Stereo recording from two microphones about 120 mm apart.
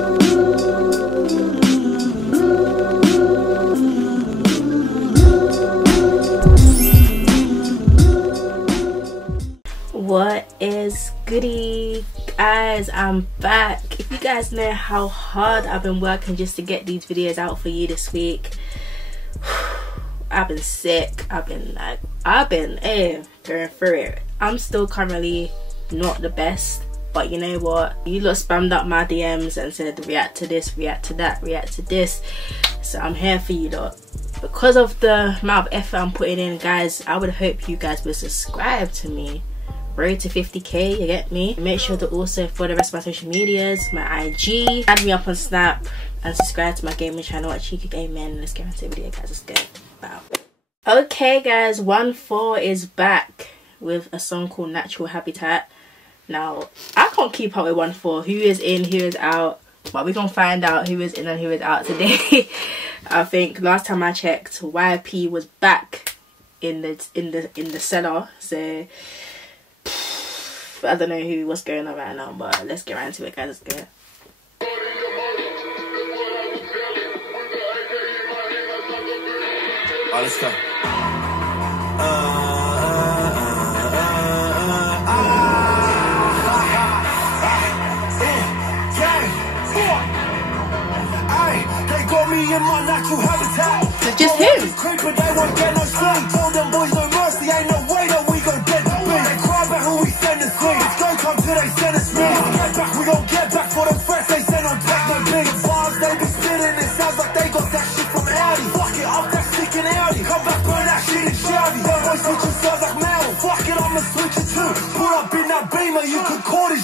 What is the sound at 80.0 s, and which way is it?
A man's voice, 30° left (ahead or behind).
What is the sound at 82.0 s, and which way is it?
Music, 30° left (ahead or behind).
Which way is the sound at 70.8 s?
5° right (ahead or behind).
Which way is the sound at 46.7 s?
Centre (ahead or behind).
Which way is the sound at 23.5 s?
Centre (ahead or behind).